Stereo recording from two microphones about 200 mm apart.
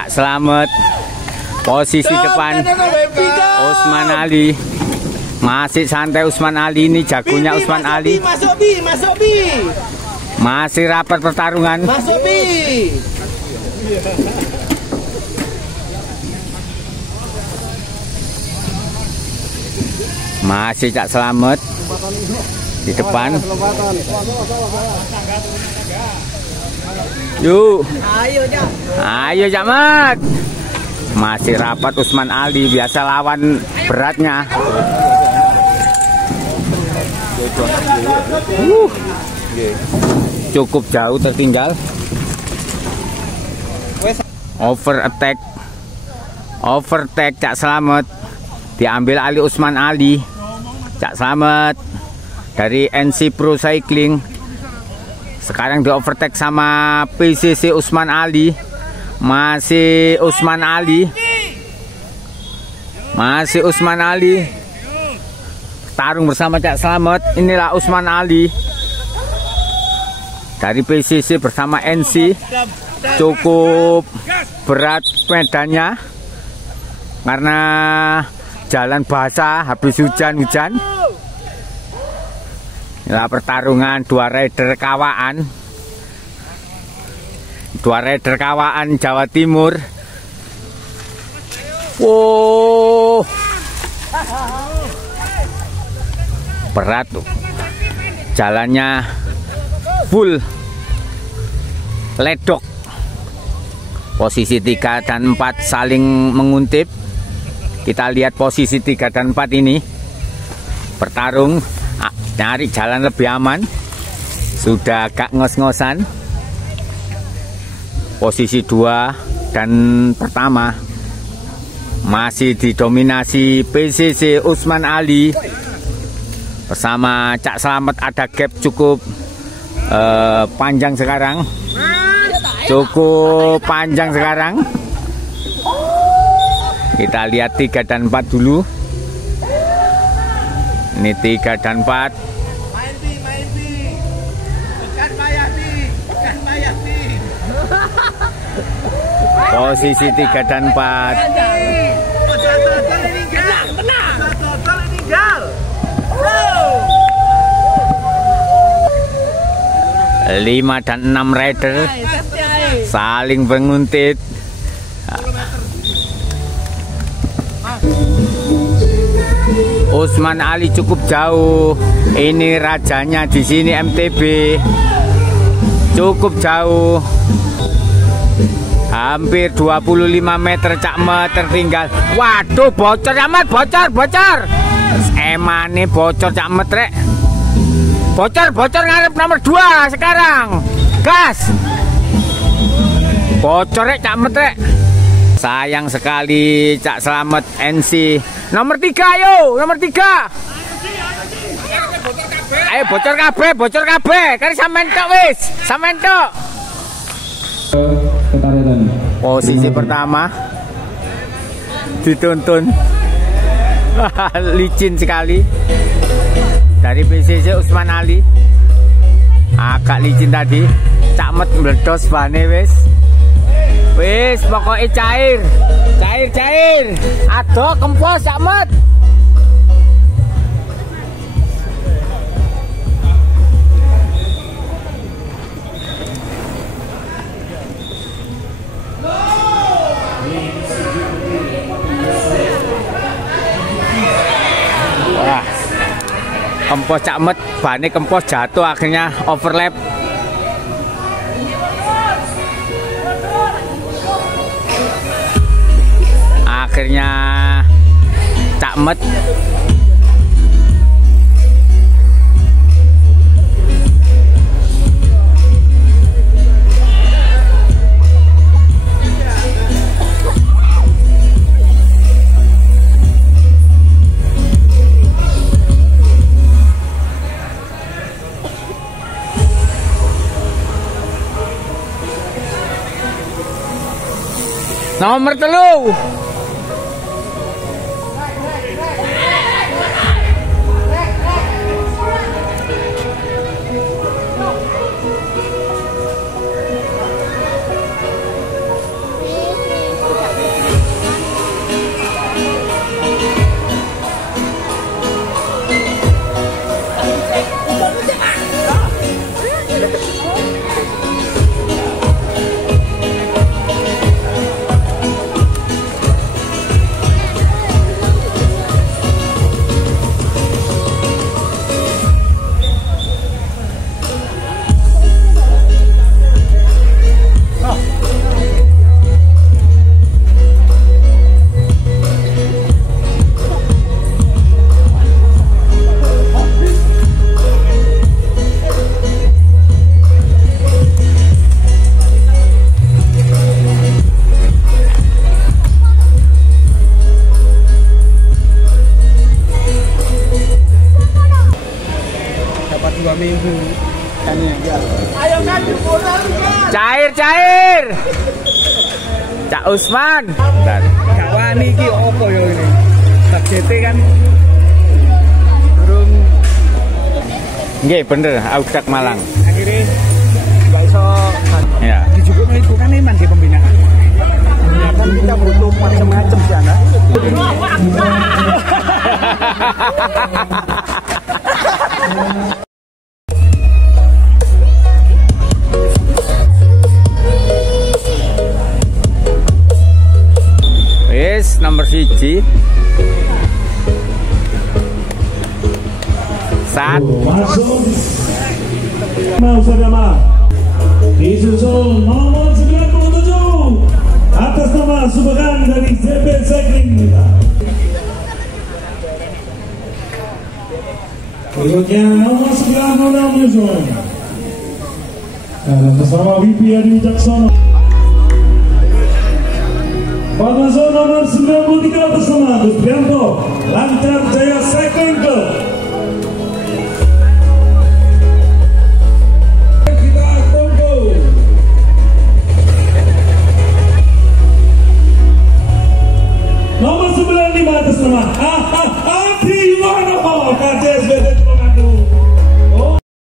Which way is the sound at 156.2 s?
10° right (ahead or behind).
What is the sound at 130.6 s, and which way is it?
Speech, 10° left (ahead or behind).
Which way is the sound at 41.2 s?
25° left (ahead or behind).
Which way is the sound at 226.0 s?
30° left (ahead or behind).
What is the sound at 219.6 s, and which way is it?
Speech, 10° left (ahead or behind).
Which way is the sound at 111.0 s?
Centre (ahead or behind).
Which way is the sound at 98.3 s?
5° right (ahead or behind).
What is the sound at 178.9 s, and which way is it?
Speech, 5° left (ahead or behind).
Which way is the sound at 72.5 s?
45° right (ahead or behind).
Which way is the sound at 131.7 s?
60° left (ahead or behind).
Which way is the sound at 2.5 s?
25° left (ahead or behind).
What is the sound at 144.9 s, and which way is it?
Vehicle, 50° left (ahead or behind).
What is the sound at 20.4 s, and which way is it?
Speech, 5° left (ahead or behind).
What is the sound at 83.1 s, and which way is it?
Speech, 10° left (ahead or behind).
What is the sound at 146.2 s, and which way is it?
Music, 55° left (ahead or behind).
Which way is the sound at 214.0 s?
10° left (ahead or behind).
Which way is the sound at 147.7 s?
60° right (ahead or behind).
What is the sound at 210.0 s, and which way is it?
Speech, 15° left (ahead or behind).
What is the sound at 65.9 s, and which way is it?
Speech, 10° left (ahead or behind).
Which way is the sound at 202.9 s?
Centre (ahead or behind).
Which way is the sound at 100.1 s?
Centre (ahead or behind).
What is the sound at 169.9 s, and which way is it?
Speech, 5° left (ahead or behind).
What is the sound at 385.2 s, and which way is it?
Music, 30° left (ahead or behind).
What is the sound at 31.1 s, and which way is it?
Speech, 10° left (ahead or behind).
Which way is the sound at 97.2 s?
55° right (ahead or behind).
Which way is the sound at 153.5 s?
45° right (ahead or behind).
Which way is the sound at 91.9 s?
Centre (ahead or behind).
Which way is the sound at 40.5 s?
Centre (ahead or behind).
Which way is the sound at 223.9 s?
10° left (ahead or behind).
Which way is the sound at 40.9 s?
15° left (ahead or behind).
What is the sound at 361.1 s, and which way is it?
Speech, 50° right (ahead or behind).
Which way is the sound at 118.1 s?
5° left (ahead or behind).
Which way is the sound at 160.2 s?
Centre (ahead or behind).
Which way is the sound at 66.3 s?
5° right (ahead or behind).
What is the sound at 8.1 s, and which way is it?
Speech, 35° left (ahead or behind).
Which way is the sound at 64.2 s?
55° right (ahead or behind).